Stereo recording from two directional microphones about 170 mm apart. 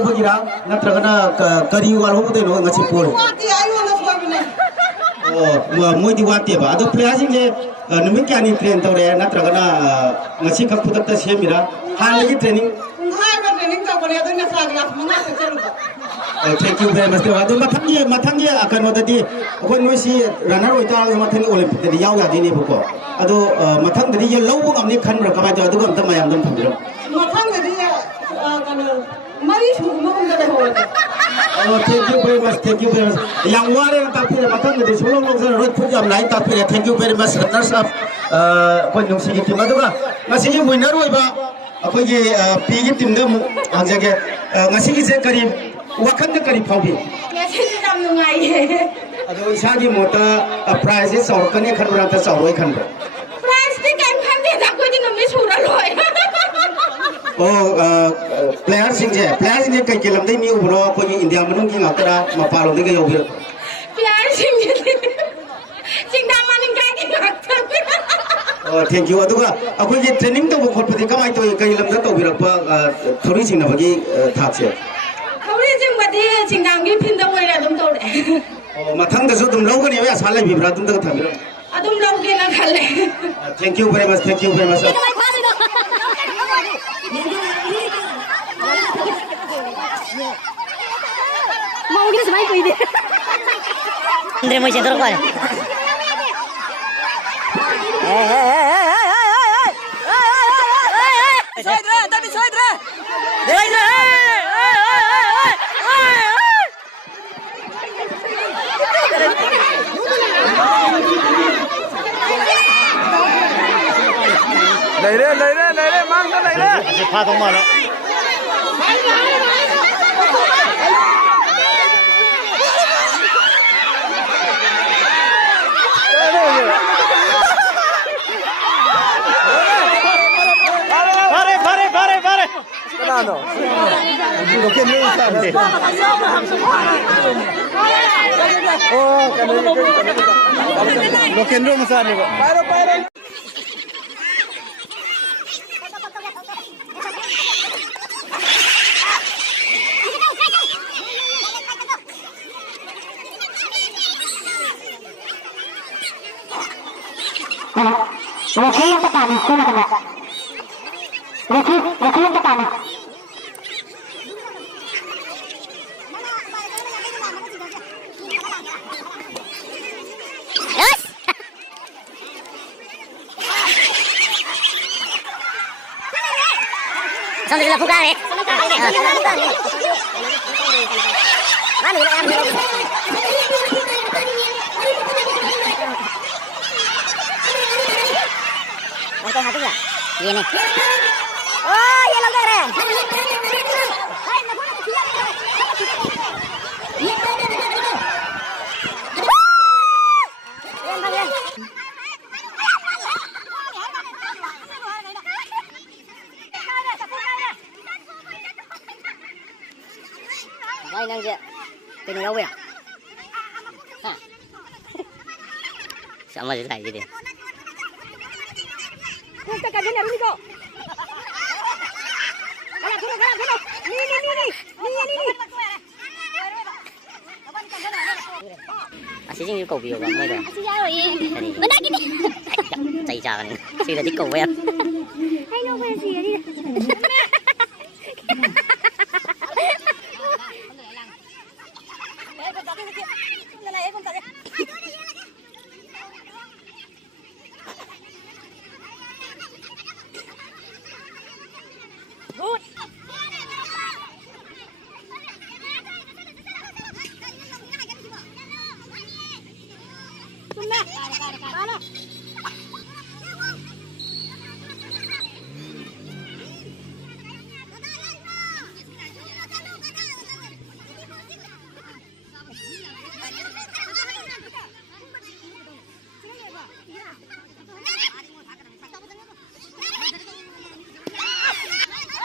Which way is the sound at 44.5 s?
65° left (ahead or behind).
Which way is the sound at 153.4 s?
35° left (ahead or behind).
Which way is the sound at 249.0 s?
10° right (ahead or behind).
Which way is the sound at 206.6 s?
15° right (ahead or behind).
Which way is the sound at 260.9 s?
10° left (ahead or behind).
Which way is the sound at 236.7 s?
50° right (ahead or behind).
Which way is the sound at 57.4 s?
65° left (ahead or behind).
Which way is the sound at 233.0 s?
Centre (ahead or behind).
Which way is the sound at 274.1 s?
10° left (ahead or behind).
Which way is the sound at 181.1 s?
25° left (ahead or behind).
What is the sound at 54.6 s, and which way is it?
Snicker, 80° left.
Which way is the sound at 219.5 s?
40° left (ahead or behind).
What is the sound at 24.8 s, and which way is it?
Speech, 55° right (ahead or behind).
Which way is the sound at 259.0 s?
35° left (ahead or behind).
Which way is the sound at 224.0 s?
40° left (ahead or behind).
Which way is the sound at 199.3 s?
15° left (ahead or behind).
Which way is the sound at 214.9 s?
25° left (ahead or behind).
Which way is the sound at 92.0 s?
50° left (ahead or behind).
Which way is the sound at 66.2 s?
80° left.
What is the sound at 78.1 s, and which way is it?
A man's voice, 75° left (ahead or behind).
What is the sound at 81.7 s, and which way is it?
A woman's voice, 80° left.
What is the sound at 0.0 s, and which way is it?
A man's voice, 40° right (ahead or behind).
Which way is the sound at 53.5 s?
75° left (ahead or behind).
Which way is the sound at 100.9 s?
5° left (ahead or behind).